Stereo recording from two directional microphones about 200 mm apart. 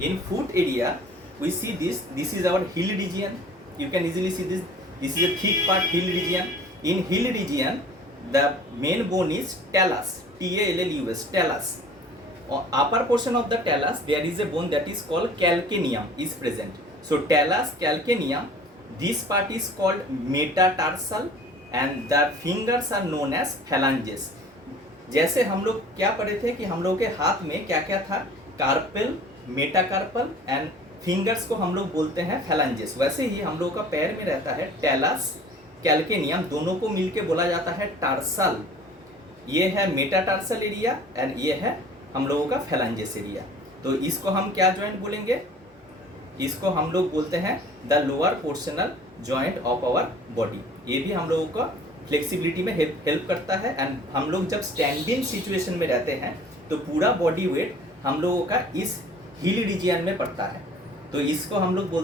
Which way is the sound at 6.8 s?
15° right (ahead or behind).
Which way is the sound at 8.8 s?
15° right (ahead or behind).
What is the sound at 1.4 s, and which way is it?
Speech, 15° right (ahead or behind).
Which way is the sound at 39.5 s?
15° right (ahead or behind).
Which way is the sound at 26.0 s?
15° right (ahead or behind).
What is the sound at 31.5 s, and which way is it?
Speech, 20° right (ahead or behind).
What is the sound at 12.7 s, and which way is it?
Speech, 20° right (ahead or behind).